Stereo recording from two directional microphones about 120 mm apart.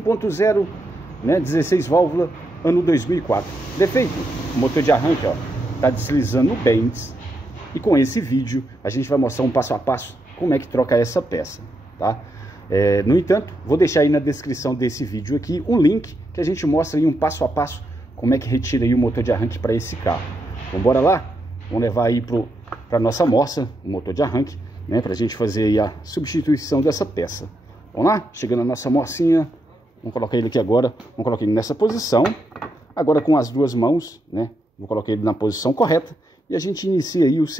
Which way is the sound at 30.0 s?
35° left (ahead or behind).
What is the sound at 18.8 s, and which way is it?
Speech, 25° left (ahead or behind).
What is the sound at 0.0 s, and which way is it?
Speech, 25° left (ahead or behind).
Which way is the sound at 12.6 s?
25° left (ahead or behind).